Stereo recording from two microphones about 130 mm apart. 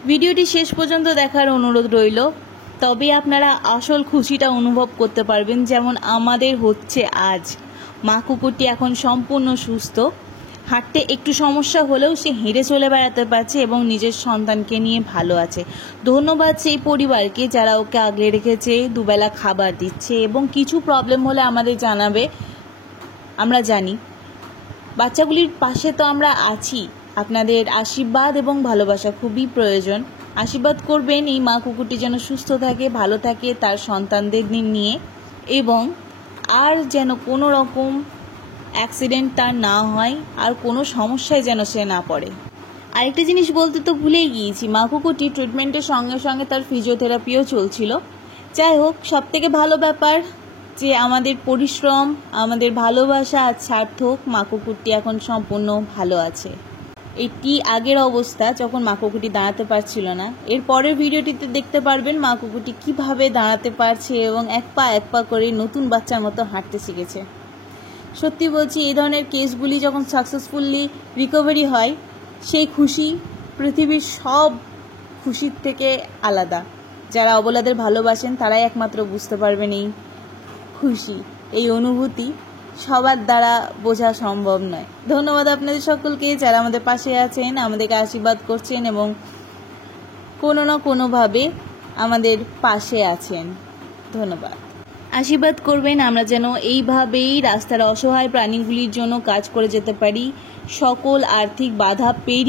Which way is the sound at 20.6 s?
40° left (ahead or behind).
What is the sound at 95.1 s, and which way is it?
A woman's voice, 90° left.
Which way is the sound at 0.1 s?
85° left.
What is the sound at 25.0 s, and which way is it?
Speech, 50° left (ahead or behind).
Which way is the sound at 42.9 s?
70° left (ahead or behind).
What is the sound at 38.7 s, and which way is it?
A woman's voice, 55° left (ahead or behind).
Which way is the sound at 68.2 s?
30° left (ahead or behind).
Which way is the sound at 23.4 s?
45° left (ahead or behind).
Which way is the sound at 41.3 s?
45° left (ahead or behind).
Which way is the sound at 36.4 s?
55° left (ahead or behind).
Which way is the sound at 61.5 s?
40° left (ahead or behind).